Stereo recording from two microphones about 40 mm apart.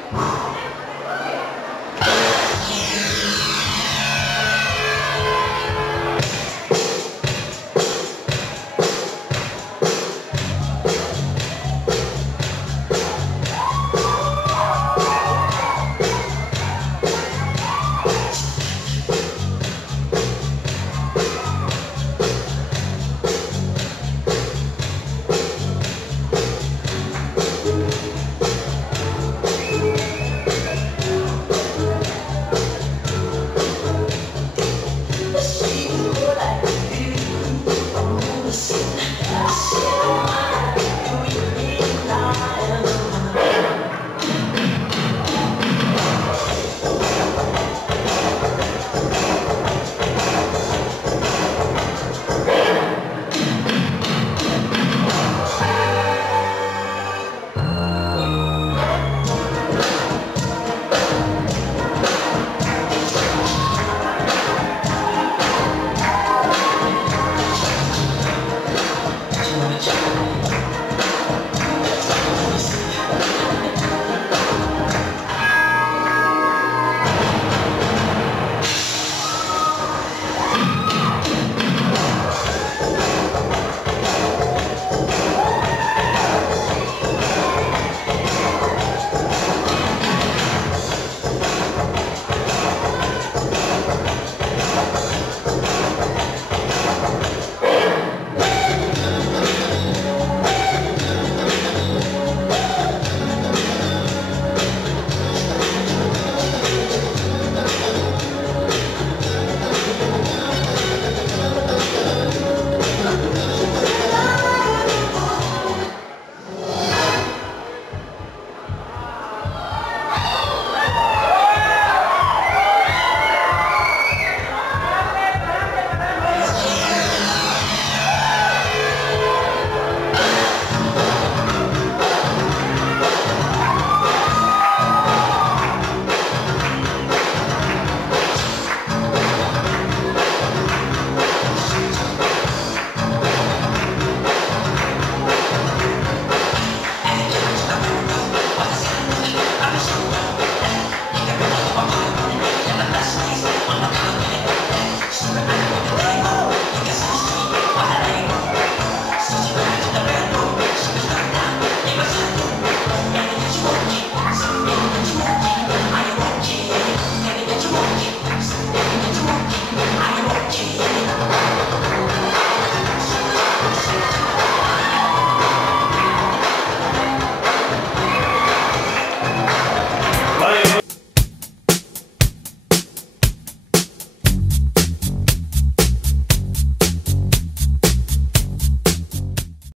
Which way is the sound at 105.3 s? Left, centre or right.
Centre.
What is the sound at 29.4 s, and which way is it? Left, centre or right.
Music, centre.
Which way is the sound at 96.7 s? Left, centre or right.
Centre.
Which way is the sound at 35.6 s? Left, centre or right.
Centre.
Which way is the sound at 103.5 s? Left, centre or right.
Centre.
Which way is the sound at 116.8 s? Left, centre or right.
Centre.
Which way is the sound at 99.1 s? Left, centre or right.
Centre.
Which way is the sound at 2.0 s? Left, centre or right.
Centre.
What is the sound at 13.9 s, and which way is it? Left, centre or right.
Music, centre.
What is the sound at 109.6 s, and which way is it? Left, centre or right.
Music, centre.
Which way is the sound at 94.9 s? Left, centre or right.
Centre.